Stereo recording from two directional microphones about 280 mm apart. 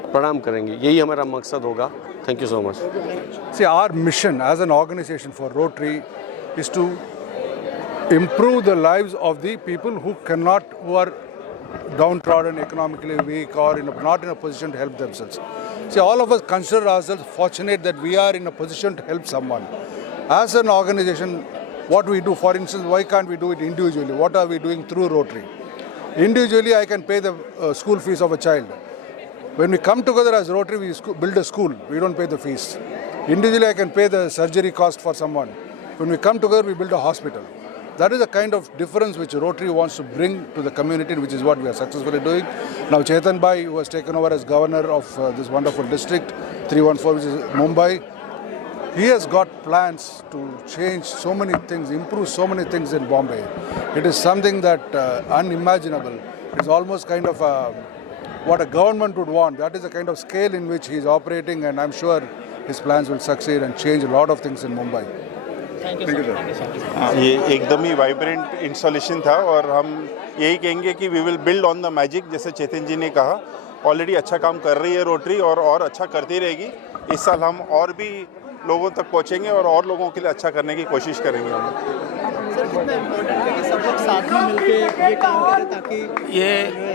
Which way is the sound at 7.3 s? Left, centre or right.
Centre.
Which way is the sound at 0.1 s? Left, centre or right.
Centre.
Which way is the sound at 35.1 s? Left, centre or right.
Centre.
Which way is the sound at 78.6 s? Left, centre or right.
Centre.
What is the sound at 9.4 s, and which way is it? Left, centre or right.
A man's voice, centre.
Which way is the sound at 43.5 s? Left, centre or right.
Centre.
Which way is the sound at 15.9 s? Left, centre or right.
Centre.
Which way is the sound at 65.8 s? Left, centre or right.
Centre.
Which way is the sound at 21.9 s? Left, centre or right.
Centre.